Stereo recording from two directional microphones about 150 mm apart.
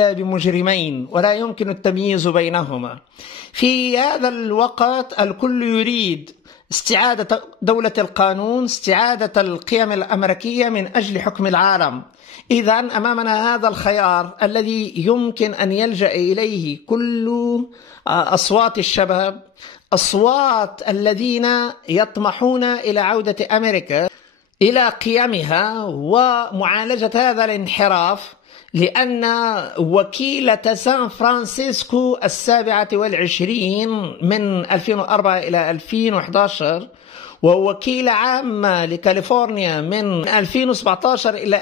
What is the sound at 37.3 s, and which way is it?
Speech, 35° left (ahead or behind).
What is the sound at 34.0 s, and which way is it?
Speech, 35° left (ahead or behind).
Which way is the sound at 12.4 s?
45° left (ahead or behind).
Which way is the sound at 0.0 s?
40° left (ahead or behind).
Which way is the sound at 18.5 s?
40° left (ahead or behind).